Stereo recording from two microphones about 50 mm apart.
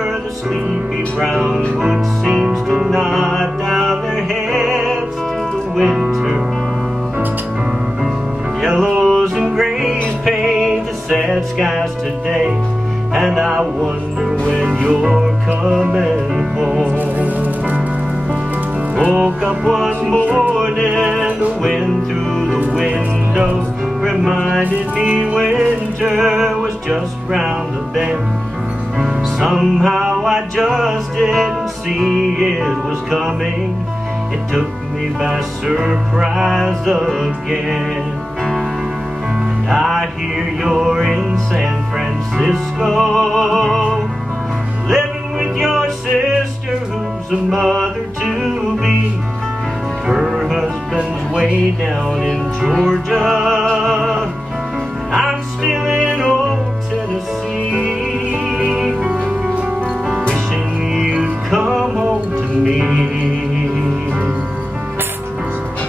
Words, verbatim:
The sleepy brown wood seems to nod down their heads to the winter. Yellows and grays paint the sad skies today, and I wonder when you're coming home. Woke up one morning, the wind through the window reminded me winter was just round the bend. Somehow I just didn't see it was coming. It took me by surprise again. And I hear you're in San Francisco, living with your sister who's a mother-to-be. Her husband's way down in Georgia, and I'm still in old Tennessee. Come home to me.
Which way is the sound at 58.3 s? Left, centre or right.
Centre.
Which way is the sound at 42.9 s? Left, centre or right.
Centre.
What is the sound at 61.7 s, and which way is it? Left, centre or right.
Music, centre.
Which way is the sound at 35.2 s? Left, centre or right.
Centre.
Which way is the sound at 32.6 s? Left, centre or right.
Centre.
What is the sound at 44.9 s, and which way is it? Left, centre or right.
Music, centre.